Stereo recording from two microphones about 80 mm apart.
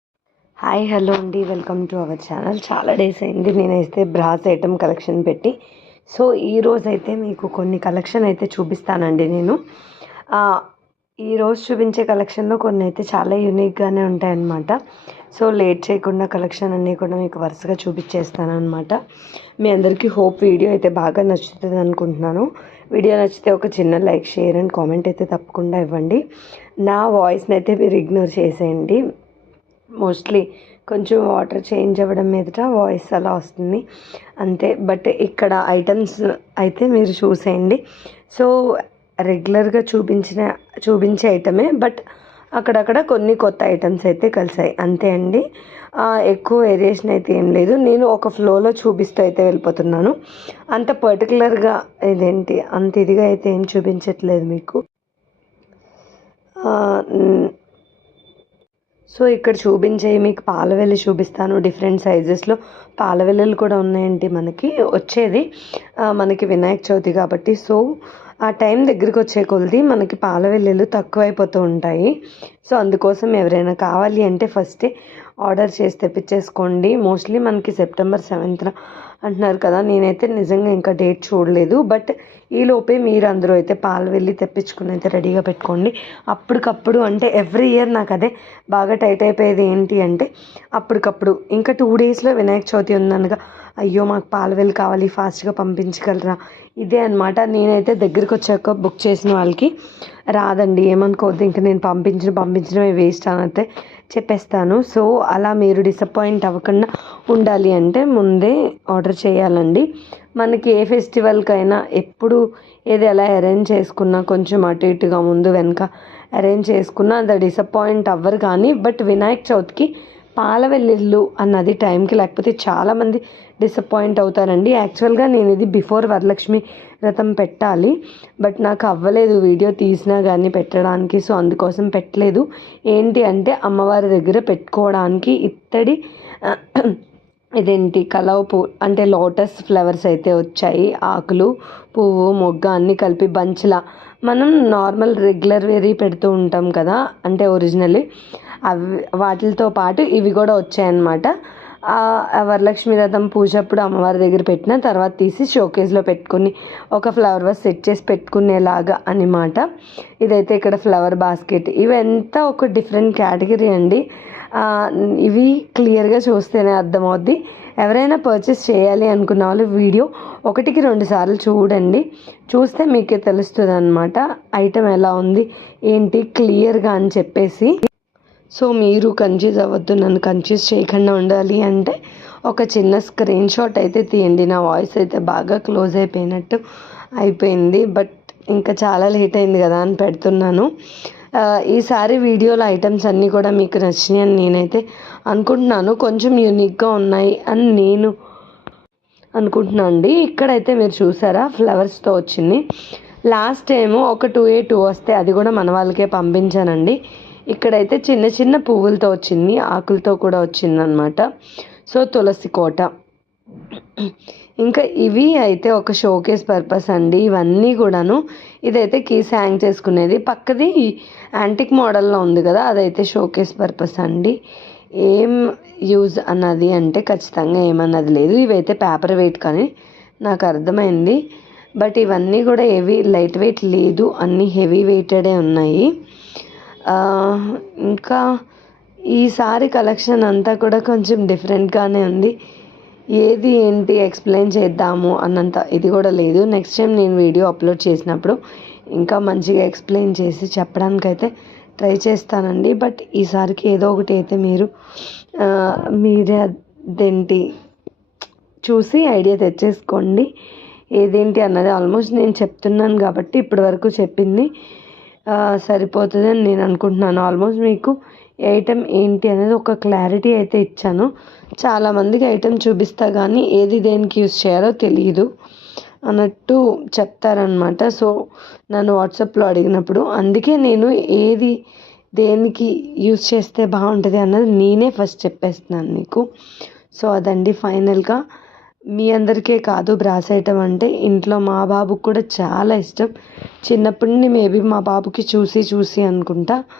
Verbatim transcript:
Hi hello అండి, welcome to our channel. చాలా days అయింది నేనైతే బ్రాస్ ఐటమ్ కలెక్షన్ పెట్టి. సో ఈరోజు అయితే మీకు కొన్ని కలెక్షన్ అయితే చూపిస్తానండి. నేను ఈరోజు చూపించే కలెక్షన్లో కొన్ని అయితే చాలా యూనిక్గానే ఉంటాయన్నమాట. సో లేట్ చేయకుండా కలెక్షన్ అన్నీ కూడా మీకు వరుసగా చూపించేస్తాను అనమాట. మీ అందరికీ హోప్ వీడియో అయితే బాగా నచ్చుతుంది అనుకుంటున్నాను. వీడియో నచ్చితే ఒక చిన్న లైక్, షేర్ అండ్ కామెంట్ అయితే తప్పకుండా ఇవ్వండి. నా వాయిస్ని అయితే మీరు ఇగ్నోర్ చేసేయండి. మోస్ట్లీ కొంచెం వాటర్ చేంజ్ అవ్వడం మీదట వాయిస్ అలా వస్తుంది అంతే. బట్ ఇక్కడ ఐటమ్స్ అయితే మీరు చూసేయండి. సో రెగ్యులర్గా చూపించిన చూపించే ఐటమే, బట్ అక్కడక్కడ కొన్ని కొత్త ఐటమ్స్ అయితే కలిసాయి అంతే అండి. ఎక్కువ వేరియేషన్ అయితే ఏం లేదు. నేను ఒక ఫ్లోలో చూపిస్తూ అయితే వెళ్ళిపోతున్నాను. అంత పర్టికులర్గా ఇదేంటి అంత ఇదిగా అయితే ఏం చూపించట్లేదు మీకు. సో ఇక్కడ చూపించే మీకు పాలవెల్లి చూపిస్తాను. డిఫరెంట్ సైజెస్లో పాలవెల్లులు కూడా ఉన్నాయండి. మనకి వచ్చేది మనకి వినాయక చవితి కాబట్టి, సో ఆ టైం దగ్గరికి వచ్చే కొలది మనకి పాలవెల్లులు తక్కువైపోతూ ఉంటాయి. సో అందుకోసం ఎవరైనా కావాలి అంటే ఫస్టే ఆర్డర్ చేసి తెప్పించేసుకోండి. మోస్ట్లీ మనకి సెప్టెంబర్ సెవెంత్న అంటున్నారు కదా, నేనైతే నిజంగా ఇంకా డేట్ చూడలేదు. బట్ ఈలోపే మీరు అందరూ అయితే పాలవెల్లి తెప్పించుకుని అయితే రెడీగా పెట్టుకోండి. అప్పటికప్పుడు అంటే ఎవ్రీ ఇయర్ నాకు అదే బాగా టైట్ అయిపోయేది ఏంటి అంటే, అప్పటికప్పుడు ఇంకా టూ డేస్లో వినాయక చవితి ఉందనగా అయ్యో మాకు పాలవెల్లి కావాలి, ఫాస్ట్గా పంపించగలరా, ఇదే అనమాట. నేనైతే దగ్గరికి వచ్చాక బుక్ చేసిన వాళ్ళకి రాదండి, ఏమనుకోవద్దు, ఇంకా నేను పంపించిన పంపించడమే వేస్ట్ అని అయితే చెప్పేస్తాను. సో అలా మీరు డిసప్పాయింట్ అవ్వకుండా ఉండాలి అంటే ముందే ఆర్డర్ చేయాలండి. మనకి ఏ ఫెస్టివల్కైనా ఎప్పుడు ఏది ఎలా అరేంజ్ చేసుకున్నా కొంచెం అటు ఇటుగా ముందు వెనక అరేంజ్ చేసుకున్నా అంత డిసప్పాయింట్ అవ్వరు. కానీ బట్ వినాయక చవితికి పాలవెల్లిళ్ళు అన్నది టైంకి లేకపోతే చాలామంది డిసప్పాయింట్ అవుతారండి. యాక్చువల్గా నేను ఇది బిఫోర్ వరలక్ష్మి వ్రతం పెట్టాలి, బట్ నాకు అవ్వలేదు వీడియో తీసినా కానీ పెట్టడానికి. సో అందుకోసం పెట్టలేదు. ఏంటి అంటే అమ్మవారి దగ్గర పెట్టుకోవడానికి ఇత్తడి ఇదేంటి కలవ పూ అంటే లోటస్ ఫ్లవర్స్ అయితే వచ్చాయి. ఆకులు, పువ్వు, మొగ్గ అన్నీ కలిపి బంచ్లా మనం నార్మల్ రెగ్యులర్ వేరీ పెడుతూ ఉంటాం కదా, అంటే ఒరిజినల్లీ అవి వాటితో పాటు ఇవి కూడా వచ్చాయన్నమాట. వరలక్ష్మి వ్రతం పూజ అప్పుడు అమ్మవారి దగ్గర పెట్టిన తర్వాత తీసి షోకేస్లో పెట్టుకుని ఒక ఫ్లవర్ వాస్ సెట్ చేసి పెట్టుకునేలాగా అనమాట. ఇదైతే ఇక్కడ ఫ్లవర్ బాస్కెట్. ఇవంతా ఒక డిఫరెంట్ కేటగిరీ అండి. ఇవి క్లియర్గా చూస్తేనే అర్థమవుద్ది. ఎవరైనా పర్చేస్ చేయాలి అనుకున్న వాళ్ళు వీడియో ఒకటికి రెండు సార్లు చూడండి, చూస్తే మీకే తెలుస్తుంది అనమాట ఐటెం ఎలా ఉంది ఏంటి క్లియర్గా అని చెప్పేసి. సో మీరు కన్ఫ్యూజ్ అవ్వద్దు, నన్ను కన్ఫ్యూజ్ చేయకుండా ఉండాలి అంటే ఒక చిన్న స్క్రీన్ షాట్ అయితే తీయండి. నా వాయిస్ అయితే బాగా క్లోజ్ అయిపోయినట్టు అయిపోయింది, బట్ ఇంకా చాలా లేట్ అయింది కదా అని పెడుతున్నాను. ఈసారి వీడియోలో ఐటమ్స్ అన్నీ కూడా మీకు నచ్చినాయి అని నేనైతే అనుకుంటున్నాను. కొంచెం యూనిక్గా ఉన్నాయి అని నేను అనుకుంటున్నాను అండి. ఇక్కడైతే మీరు చూసారా ఫ్లవర్స్తో వచ్చింది. లాస్ట్ టైము ఒక టూ ఏ టూ వస్తే అది కూడా మన వాళ్ళకే పంపించానండి. ఇక్కడైతే చిన్న చిన్న పువ్వులతో వచ్చింది, ఆకులతో కూడా వచ్చిందనమాట. సో తులసి కోట. ఇంకా ఇవి అయితే ఒక షోకేస్ పర్పస్ అండి. ఇవన్నీ కూడాను ఇదైతే కీస్ హ్యాంగ్ చేసుకునేది. పక్కది యాంటిక్ మోడల్లో ఉంది కదా, అదైతే షోకేస్ పర్పస్ అండి. ఏం యూజ్ అన్నది అంటే ఖచ్చితంగా ఏమన్నది లేదు. ఇవైతే పేపర్ వెయిట్ కానీ నాకు అర్థమైంది. బట్ ఇవన్నీ కూడా ఏవి లైట్ వెయిట్ లేదు, అన్నీ హెవీ వెయిటెడే ఉన్నాయి. ఇంకా ఈసారి కలెక్షన్ అంతా కూడా కొంచెం డిఫరెంట్గానే ఉంది. ఏది ఏంటి ఎక్స్ప్లెయిన్ చేద్దాము అన్నంత ఇది కూడా లేదు. నెక్స్ట్ టైం నేను వీడియో అప్లోడ్ చేసినప్పుడు ఇంకా మంచిగా ఎక్స్ప్లెయిన్ చేసి చెప్పడానికైతే ట్రై చేస్తానండి. బట్ ఈసారికి ఏదో ఒకటి అయితే మీరు మీరే అదేంటి చూసి ఐడియా తెచ్చేసుకోండి ఏదేంటి అన్నది. ఆల్మోస్ట్ నేను చెప్తున్నాను కాబట్టి ఇప్పటి వరకు చెప్పింది సరిపోతుంది అని నేను అనుకుంటున్నాను. ఆల్మోస్ట్ మీకు ఐటమ్ ఏంటి అనేది ఒక క్లారిటీ అయితే ఇచ్చాను. చాలామందికి ఐటమ్ చూపిస్తా కానీ ఏది దేనికి యూజ్ చేయాలో తెలియదు అన్నట్టు చెప్తారనమాట. సో నన్ను వాట్సాప్లో అడిగినప్పుడు అందుకే నేను ఏది దేనికి యూజ్ చేస్తే బాగుంటుంది అన్నది నేనే ఫస్ట్ చెప్పేస్తున్నాను మీకు. సో అదండి ఫైనల్గా. మీ అందరికీ కాదు బ్రాస్ ఐటమ్ అంటే, ఇంట్లో మా బాబుకి కూడా చాలా ఇష్టం. చిన్నప్పటి నుండి మేబీ మా బాబుకి చూసి చూసి అనుకుంటా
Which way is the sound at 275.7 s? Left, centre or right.
Left.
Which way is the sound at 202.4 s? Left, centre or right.
Left.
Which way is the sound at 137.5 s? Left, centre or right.
Left.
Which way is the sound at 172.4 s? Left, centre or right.
Left.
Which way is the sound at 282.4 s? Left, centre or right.
Left.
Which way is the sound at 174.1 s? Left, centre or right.
Left.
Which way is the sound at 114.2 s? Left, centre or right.
Left.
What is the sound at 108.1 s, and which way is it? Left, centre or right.
A woman's voice, left.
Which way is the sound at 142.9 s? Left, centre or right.
Left.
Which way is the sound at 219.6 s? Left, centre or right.
Left.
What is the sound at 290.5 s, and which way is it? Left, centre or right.
A woman's voice, left.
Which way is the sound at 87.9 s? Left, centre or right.
Left.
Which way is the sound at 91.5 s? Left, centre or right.
Left.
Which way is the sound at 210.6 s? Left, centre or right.
Left.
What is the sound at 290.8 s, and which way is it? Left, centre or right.
Speech, left.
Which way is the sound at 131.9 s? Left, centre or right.
Left.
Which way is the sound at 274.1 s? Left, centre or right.
Left.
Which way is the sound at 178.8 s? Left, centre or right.
Left.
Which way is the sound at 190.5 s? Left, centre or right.
Left.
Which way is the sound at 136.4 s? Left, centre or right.
Left.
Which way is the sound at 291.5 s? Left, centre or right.
Left.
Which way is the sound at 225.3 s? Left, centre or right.
Centre.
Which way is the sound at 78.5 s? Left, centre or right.
Left.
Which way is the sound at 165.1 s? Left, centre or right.
Left.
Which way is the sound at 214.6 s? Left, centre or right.
Left.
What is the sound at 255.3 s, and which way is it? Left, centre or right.
A woman's voice, left.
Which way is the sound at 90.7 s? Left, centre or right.
Left.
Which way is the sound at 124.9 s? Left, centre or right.
Left.